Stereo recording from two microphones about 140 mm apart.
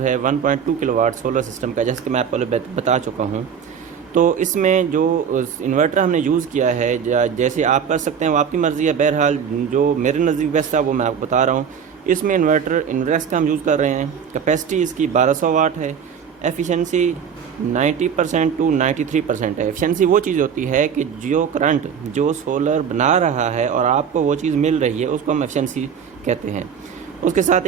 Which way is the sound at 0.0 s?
65° right (ahead or behind).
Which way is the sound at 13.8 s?
60° right (ahead or behind).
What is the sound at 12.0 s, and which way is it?
Speech, 75° right (ahead or behind).